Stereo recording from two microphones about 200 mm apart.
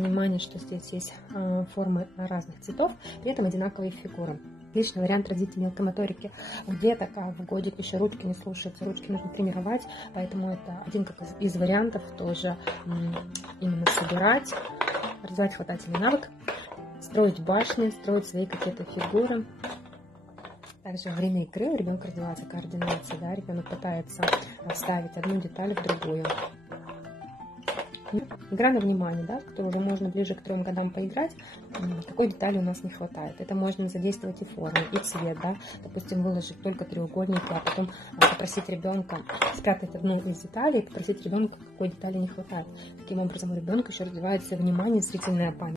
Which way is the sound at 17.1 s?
25° left (ahead or behind).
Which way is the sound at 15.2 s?
15° left (ahead or behind).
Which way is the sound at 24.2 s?
Centre (ahead or behind).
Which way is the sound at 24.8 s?
20° left (ahead or behind).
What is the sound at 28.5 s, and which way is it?
Speech, 15° left (ahead or behind).